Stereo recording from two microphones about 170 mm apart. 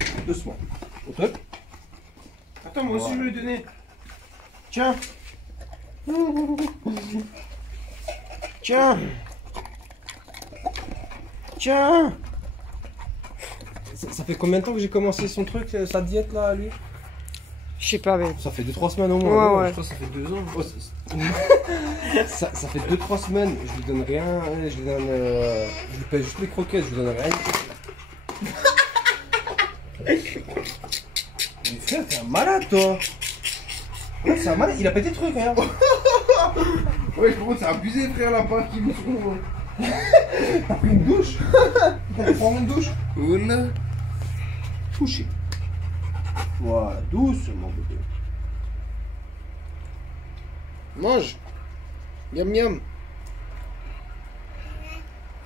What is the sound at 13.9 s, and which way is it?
Speech, 35° left (ahead or behind).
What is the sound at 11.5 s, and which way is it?
Speech, 40° right (ahead or behind).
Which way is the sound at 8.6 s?
45° right (ahead or behind).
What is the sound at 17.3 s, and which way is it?
Scissors, 10° right (ahead or behind).